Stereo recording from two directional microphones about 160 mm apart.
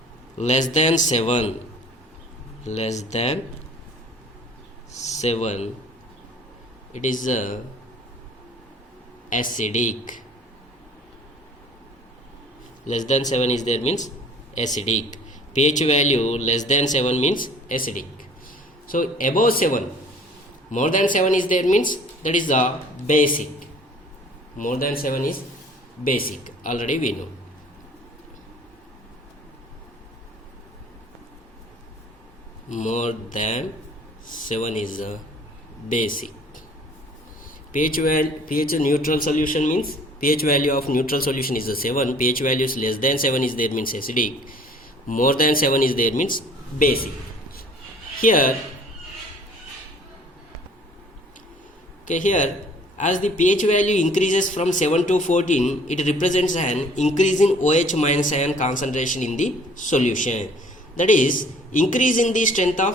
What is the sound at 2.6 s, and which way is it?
A man's voice, 45° left (ahead or behind).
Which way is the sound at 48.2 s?
60° left (ahead or behind).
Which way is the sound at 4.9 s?
45° left (ahead or behind).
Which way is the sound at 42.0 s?
60° left (ahead or behind).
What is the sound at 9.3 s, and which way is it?
A man's voice, 55° left (ahead or behind).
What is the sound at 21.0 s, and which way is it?
A man's voice, 55° left (ahead or behind).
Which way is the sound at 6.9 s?
50° left (ahead or behind).